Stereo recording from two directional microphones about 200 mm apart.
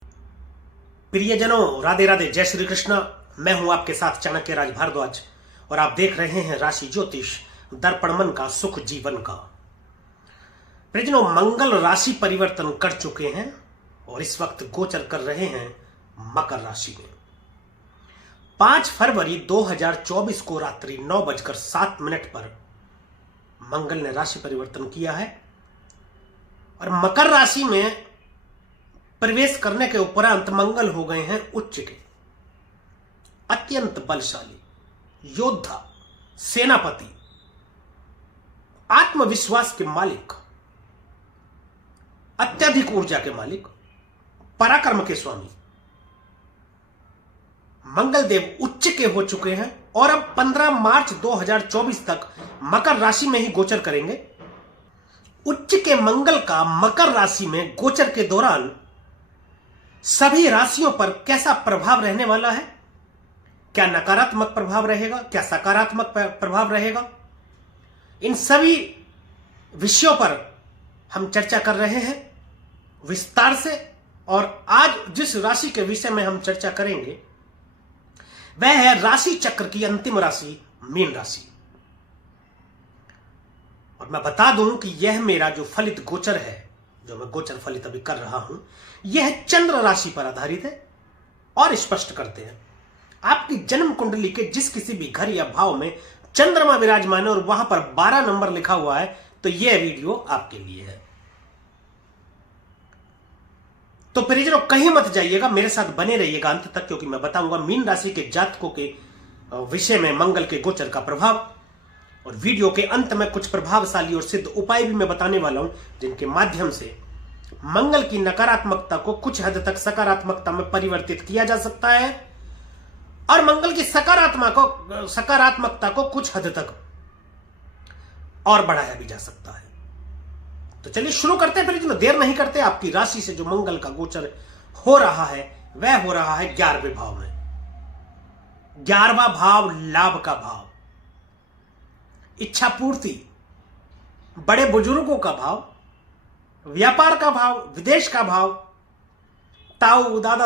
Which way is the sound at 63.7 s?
20° right (ahead or behind).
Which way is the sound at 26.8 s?
20° right (ahead or behind).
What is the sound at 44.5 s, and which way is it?
Speech, 20° right (ahead or behind).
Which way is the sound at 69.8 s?
20° right (ahead or behind).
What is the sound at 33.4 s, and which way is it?
Speech, 20° right (ahead or behind).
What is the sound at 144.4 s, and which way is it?
A man's voice, 20° right (ahead or behind).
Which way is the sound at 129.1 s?
20° right (ahead or behind).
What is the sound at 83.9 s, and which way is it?
A man's voice, 20° right (ahead or behind).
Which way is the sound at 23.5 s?
20° right (ahead or behind).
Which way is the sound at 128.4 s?
20° right (ahead or behind).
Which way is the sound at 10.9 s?
20° right (ahead or behind).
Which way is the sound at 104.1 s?
20° right (ahead or behind).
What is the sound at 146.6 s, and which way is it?
A man's voice, 20° right (ahead or behind).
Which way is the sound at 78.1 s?
20° right (ahead or behind).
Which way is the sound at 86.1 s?
20° right (ahead or behind).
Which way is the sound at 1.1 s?
15° right (ahead or behind).